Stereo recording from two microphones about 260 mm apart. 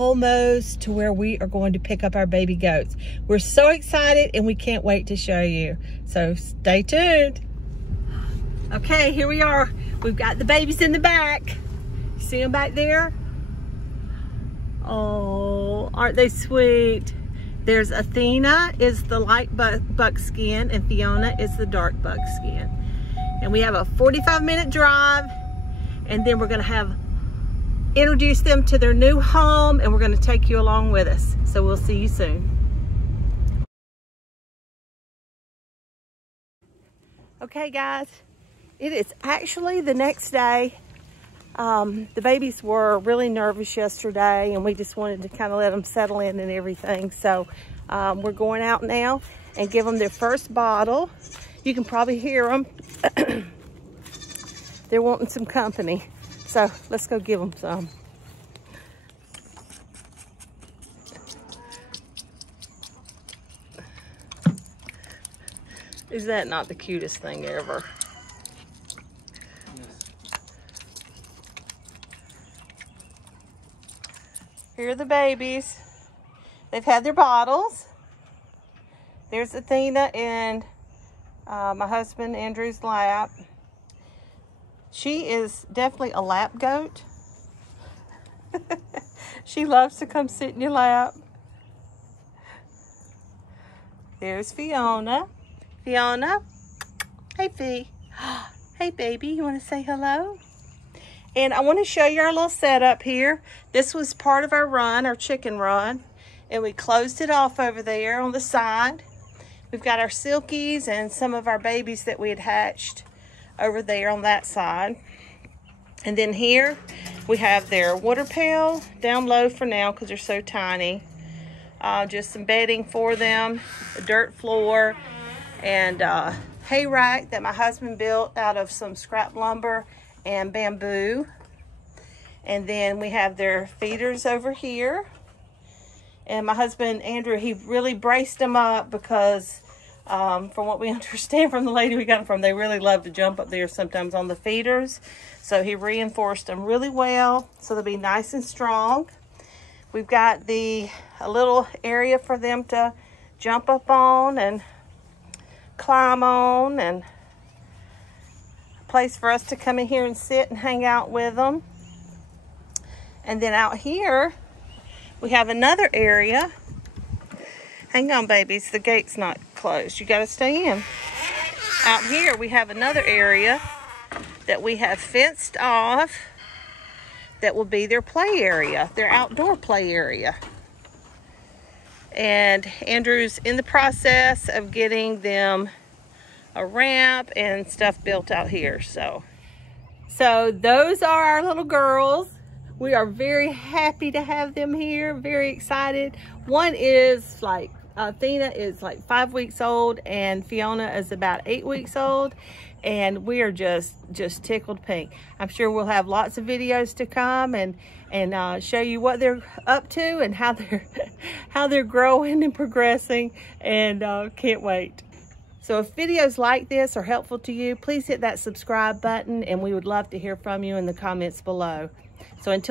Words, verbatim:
Almost to where we are going to pick up our baby goats. We're so excited and we can't wait to show you. So stay tuned. Okay, here we are. We've got the babies in the back. See them back there? Oh, aren't they sweet? There's Athena is the light buckskin and Fiona is the dark buckskin. And we have a forty-five minute drive, and then we're gonna have introduce them to their new home, and we're going to take you along with us. So we'll see you soon. Okay guys, it is actually the next day. Um, the babies were really nervous yesterday, and we just wanted to kind of let them settle in and everything. So um, we're going out now and give them their first bottle. You can probably hear them. They're wanting some company. So let's go give them some. Is that not the cutest thing ever? Yes. Here are the babies. They've had their bottles. There's Athena in uh, my husband Andrew's lap. She is definitely a lap goat. She loves to come sit in your lap. There's Fiona. Fiona. Hey, Fee. Hey, baby. You want to say hello? And I want to show you our little setup here. This was part of our run, our chicken run. And we closed it off over there on the side. We've got our silkies and some of our babies that we had hatched over there on that side. And then here we have their water pail down low for now because they're so tiny. Uh, just some bedding for them, a dirt floor, and uh, hay rack that my husband built out of some scrap lumber and bamboo. And then we have their feeders over here. And my husband Andrew, he really braced them up because Um, from what we understand from the lady we got them from, they really love to jump up there sometimes on the feeders. So he reinforced them really well so they'll be nice and strong. We've got the a little area for them to jump up on and climb on, and a place for us to come in here and sit and hang out with them. And then out here we have another area. Hang on, babies, the gate's not closed. You gotta stay in. Out here we have another area that we have fenced off that will be their play area, their outdoor play area. And Andrew's in the process of getting them a ramp and stuff built out here. So, so those are our little girls. We are very happy to have them here, very excited. One is like Athena is like five weeks old and Fiona is about eight weeks old, and we are just just tickled pink. I'm sure we'll have lots of videos to come and and uh, show you what they're up to and how they're how they're growing and progressing, and uh, can't wait. So if videos like this are helpful to you, please hit that subscribe button, and we would love to hear from you in the comments below. So until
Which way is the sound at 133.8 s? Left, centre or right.
Centre.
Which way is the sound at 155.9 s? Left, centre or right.
Centre.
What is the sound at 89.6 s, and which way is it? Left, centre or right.
A woman's voice, centre.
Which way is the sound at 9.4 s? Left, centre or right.
Centre.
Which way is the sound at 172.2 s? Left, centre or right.
Centre.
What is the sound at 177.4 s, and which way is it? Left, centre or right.
A woman's voice, centre.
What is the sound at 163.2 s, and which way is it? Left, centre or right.
A woman's voice, centre.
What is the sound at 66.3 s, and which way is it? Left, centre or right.
Speech, centre.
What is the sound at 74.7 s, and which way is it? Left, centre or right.
Speech, centre.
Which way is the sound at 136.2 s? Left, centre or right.
Centre.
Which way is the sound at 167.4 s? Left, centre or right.
Centre.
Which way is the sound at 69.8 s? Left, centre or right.
Right.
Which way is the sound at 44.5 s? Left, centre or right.
Centre.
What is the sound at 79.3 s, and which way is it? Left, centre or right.
Speech, centre.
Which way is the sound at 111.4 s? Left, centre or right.
Centre.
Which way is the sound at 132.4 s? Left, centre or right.
Centre.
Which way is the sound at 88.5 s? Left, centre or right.
Centre.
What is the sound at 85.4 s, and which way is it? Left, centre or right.
Speech, centre.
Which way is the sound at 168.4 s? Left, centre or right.
Centre.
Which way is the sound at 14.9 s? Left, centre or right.
Centre.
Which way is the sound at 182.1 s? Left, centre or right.
Centre.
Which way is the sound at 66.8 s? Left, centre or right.
Centre.